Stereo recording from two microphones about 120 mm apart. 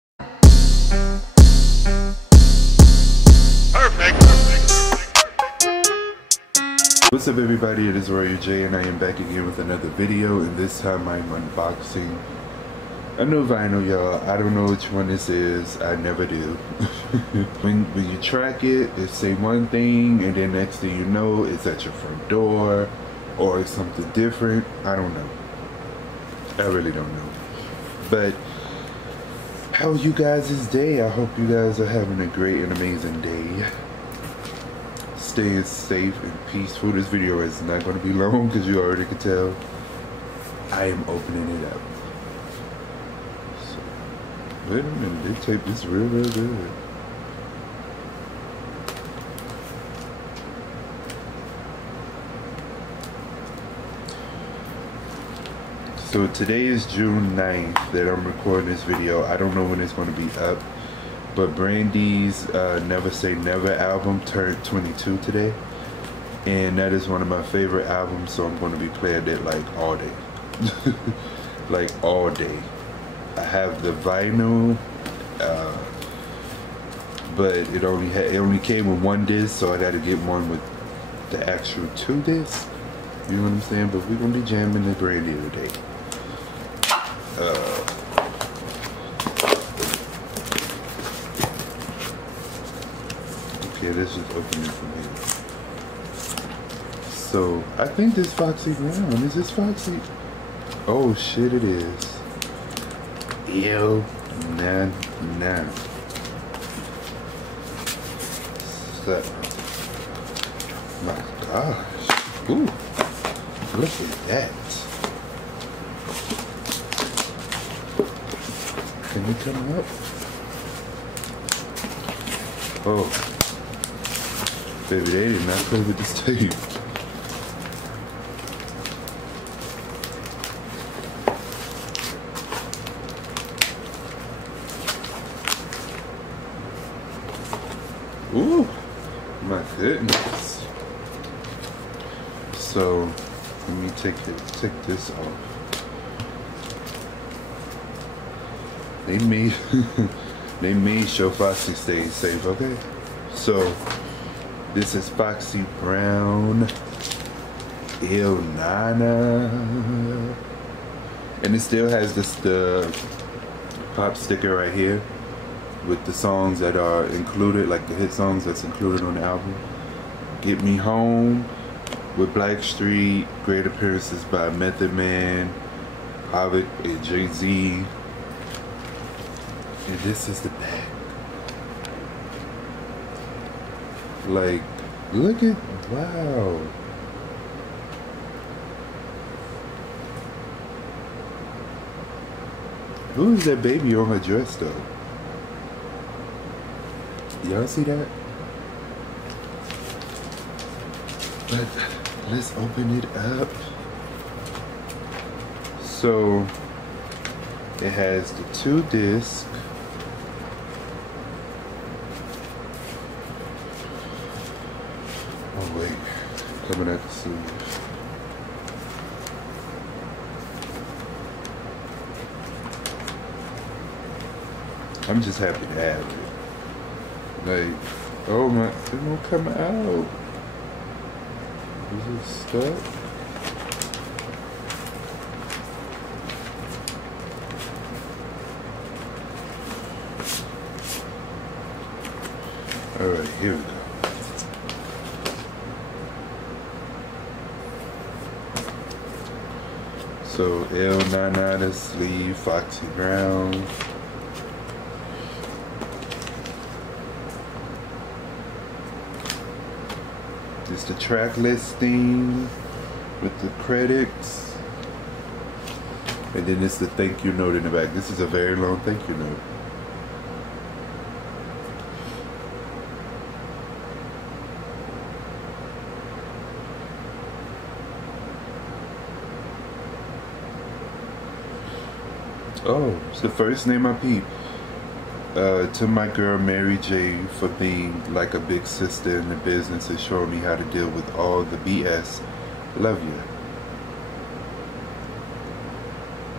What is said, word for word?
What's up everybody, it is Royal J and I am back again with another video, and this time I'm unboxing a new vinyl, y'all. I don't know which one this is, I never do. when, when you track it, it say one thing and then next thing you know it's at your front door or it's something different. I don't know. I really don't know. But how you guys' day? I hope you guys are having a great and amazing day. Staying safe and peaceful. This video is not going to be long because you already can tell I am opening it up. So, wait a minute, they tape this real, real good. So today is June ninth that I'm recording this video. I don't know when it's going to be up. But Brandy's uh, Never Say Never album turned twenty-two today, and that is one of my favorite albums, so I'm going to be playing it like all day. Like all day. I have the vinyl, uh, but it only had it only came with one disc, so I got to get one with the actual two discs. You know what I'm saying? But we're going to be jamming the Brandy today. Uh, Okay, let's just open it from here. So, I think this Foxy Brown. Is this Foxy? Oh, shit, it is. Ew. Nah, nah. So, my gosh. Ooh. Look at that. Can you come up? Oh. Baby, they did not play with this tape. Ooh, my goodness. So, let me take this, take this off. They made, they made sure Foxy stays safe, okay? So, this is Foxy Brown, Il Nana, and it still has this the pop sticker right here with the songs that are included, like the hit songs that's included on the album. Get Me Home with Blackstreet, great appearances by Method Man, Hobbit, and Jay-Z, and this is the back. Like, look at, wow. Who is that baby on her dress though? Y'all see that? But let's open it up. So, it has the two discs. Oh wait, coming out the sleeve. I'm just happy to have it. Like, oh my, it won't come out. Is it stuck? Alright, here we go. So Il Nana, the sleeve, Foxy Brown. It's the track listing with the credits. And then it's the thank you note in the back. This is a very long thank you note. Oh, it's the first name I peeped. Uh, to my girl Mary J for being like a big sister in the business and showing me how to deal with all the B S. Love you.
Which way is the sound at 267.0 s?
45° left (ahead or behind).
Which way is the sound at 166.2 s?
40° left (ahead or behind).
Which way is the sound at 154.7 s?
50° left (ahead or behind).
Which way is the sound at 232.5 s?
45° left (ahead or behind).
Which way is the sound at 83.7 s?
45° left (ahead or behind).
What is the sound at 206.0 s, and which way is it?
Speech, 45° left (ahead or behind).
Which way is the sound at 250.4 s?
45° left (ahead or behind).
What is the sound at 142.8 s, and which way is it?
Speech, 50° left (ahead or behind).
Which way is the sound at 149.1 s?
45° left (ahead or behind).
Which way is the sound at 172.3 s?
45° left (ahead or behind).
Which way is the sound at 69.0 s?
45° left (ahead or behind).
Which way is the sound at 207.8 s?
45° left (ahead or behind).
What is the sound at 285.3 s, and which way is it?
Speech, 45° left (ahead or behind).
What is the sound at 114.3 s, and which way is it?
Speech, 45° left (ahead or behind).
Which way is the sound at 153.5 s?
45° left (ahead or behind).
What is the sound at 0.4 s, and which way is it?
Music, centre (ahead or behind).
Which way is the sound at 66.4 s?
45° left (ahead or behind).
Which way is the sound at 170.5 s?
45° left (ahead or behind).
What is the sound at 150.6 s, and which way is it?
Speech, 45° left (ahead or behind).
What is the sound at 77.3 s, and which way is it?
Speech, 45° left (ahead or behind).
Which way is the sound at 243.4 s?
40° left (ahead or behind).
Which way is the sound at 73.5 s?
45° left (ahead or behind).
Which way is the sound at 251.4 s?
50° left (ahead or behind).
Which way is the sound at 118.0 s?
10° left (ahead or behind).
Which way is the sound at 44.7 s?
45° left (ahead or behind).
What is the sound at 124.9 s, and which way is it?
Speech, 40° left (ahead or behind).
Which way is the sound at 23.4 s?
45° left (ahead or behind).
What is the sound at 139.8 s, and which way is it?
Speech, 50° left (ahead or behind).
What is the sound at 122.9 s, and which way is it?
Speech, 45° left (ahead or behind).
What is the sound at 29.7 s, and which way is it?
Speech, 45° left (ahead or behind).